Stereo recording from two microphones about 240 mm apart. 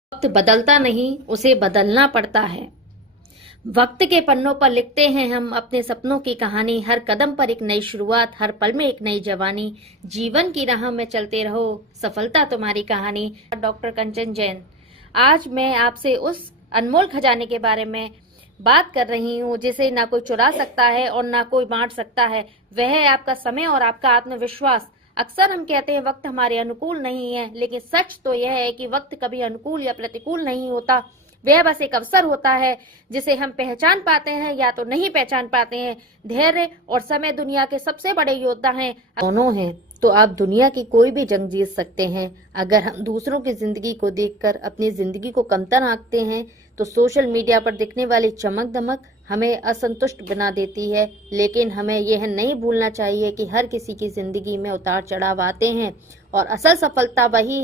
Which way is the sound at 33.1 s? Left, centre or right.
Centre.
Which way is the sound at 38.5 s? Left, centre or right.
Right.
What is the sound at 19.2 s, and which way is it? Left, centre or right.
A woman's voice, centre.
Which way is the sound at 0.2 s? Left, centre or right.
Right.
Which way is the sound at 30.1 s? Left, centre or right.
Centre.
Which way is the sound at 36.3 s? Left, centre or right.
Centre.